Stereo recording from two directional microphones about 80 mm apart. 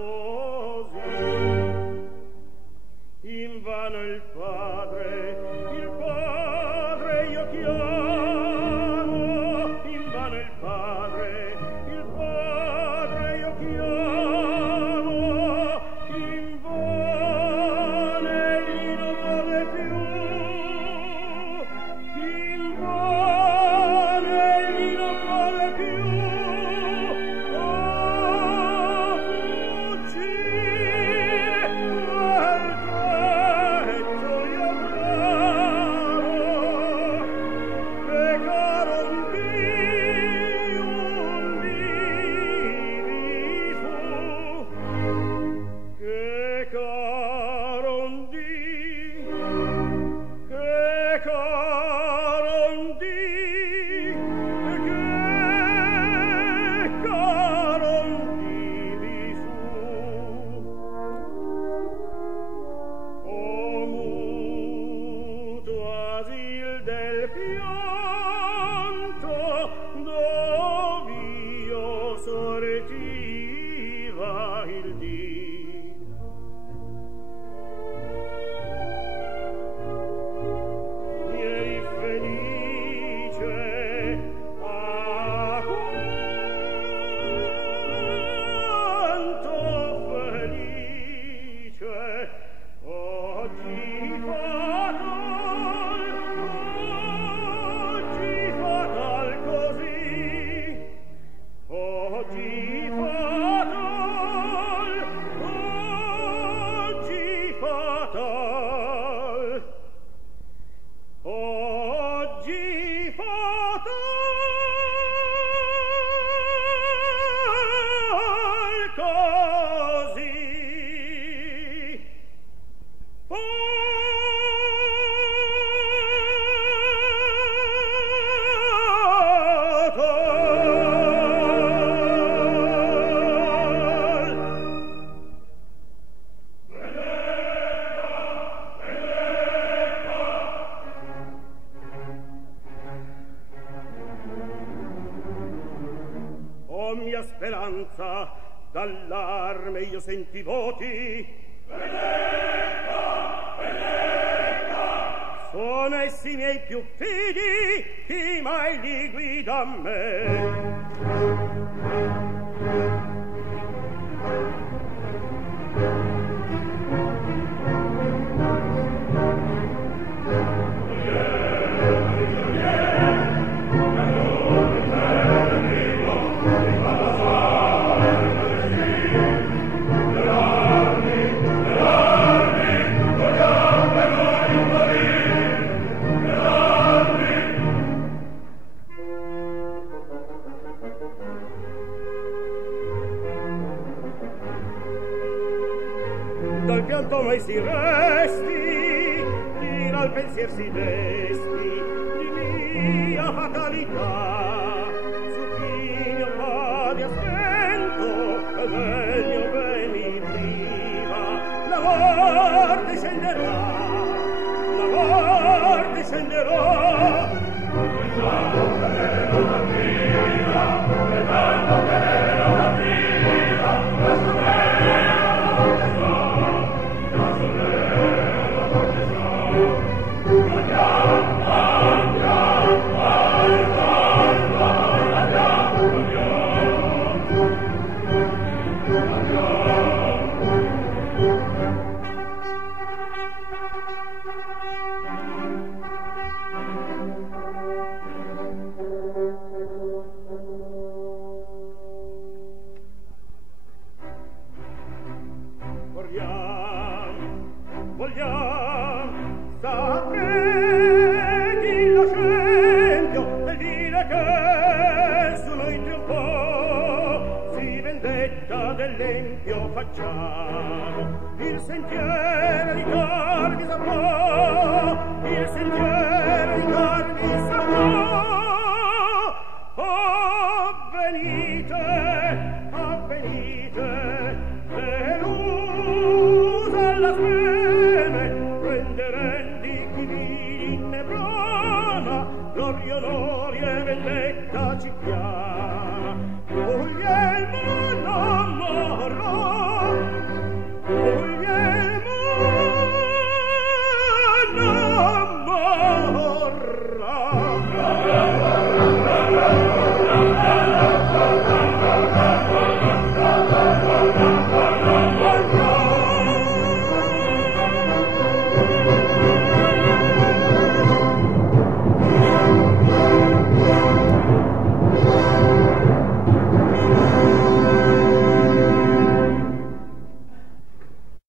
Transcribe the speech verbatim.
Speranza, dall'arme io senti voti. Benedetta, benedetta. Sono essi miei più fidi, chi mai li guida a me. Dal pianto mai si resti, tira al pensier si desti di mia fatalità. Su chi mio padre aspetto e del mio bene priva, la morte scenderà, la morte scenderà. Tanto che non arriva, e tanto che non arriva, questo bene il sentiero di Cardi saprò, il sentiero di Cardi saprò. Oh, venite, oh, venite, delusa alla speme, prenderendi chi vi innebrona, gloria, onori e vendetta ci chiama. Guglielmo non morrò,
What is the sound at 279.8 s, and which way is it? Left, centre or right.
Opera, left.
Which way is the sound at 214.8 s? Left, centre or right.
Left.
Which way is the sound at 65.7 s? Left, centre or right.
Left.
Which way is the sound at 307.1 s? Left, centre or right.
Left.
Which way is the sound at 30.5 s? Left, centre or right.
Left.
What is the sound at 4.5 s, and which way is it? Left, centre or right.
Music, left.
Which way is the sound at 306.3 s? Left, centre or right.
Left.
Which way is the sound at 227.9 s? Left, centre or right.
Left.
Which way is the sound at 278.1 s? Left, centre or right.
Left.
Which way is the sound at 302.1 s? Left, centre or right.
Left.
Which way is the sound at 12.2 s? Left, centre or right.
Left.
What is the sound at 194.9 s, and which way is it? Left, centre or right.
Music, left.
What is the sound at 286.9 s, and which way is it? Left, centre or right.
Opera, left.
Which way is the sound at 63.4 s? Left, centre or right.
Left.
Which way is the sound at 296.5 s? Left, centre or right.
Left.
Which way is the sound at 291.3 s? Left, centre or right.
Left.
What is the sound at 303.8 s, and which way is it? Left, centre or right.
Music, left.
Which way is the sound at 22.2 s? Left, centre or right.
Left.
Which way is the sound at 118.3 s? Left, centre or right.
Left.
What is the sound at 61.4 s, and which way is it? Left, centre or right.
French horn, left.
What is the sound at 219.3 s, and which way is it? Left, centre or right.
Music, left.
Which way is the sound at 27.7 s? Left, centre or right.
Left.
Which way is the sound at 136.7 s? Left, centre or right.
Left.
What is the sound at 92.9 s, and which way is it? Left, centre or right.
Opera, left.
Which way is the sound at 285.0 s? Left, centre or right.
Left.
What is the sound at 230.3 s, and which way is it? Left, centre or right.
Music, left.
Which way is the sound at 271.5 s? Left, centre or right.
Left.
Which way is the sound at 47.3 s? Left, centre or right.
Left.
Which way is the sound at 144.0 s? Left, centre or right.
Left.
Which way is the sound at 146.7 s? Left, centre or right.
Left.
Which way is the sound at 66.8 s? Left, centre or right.
Left.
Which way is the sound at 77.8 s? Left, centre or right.
Left.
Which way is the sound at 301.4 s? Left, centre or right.
Left.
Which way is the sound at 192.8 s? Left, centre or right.
Left.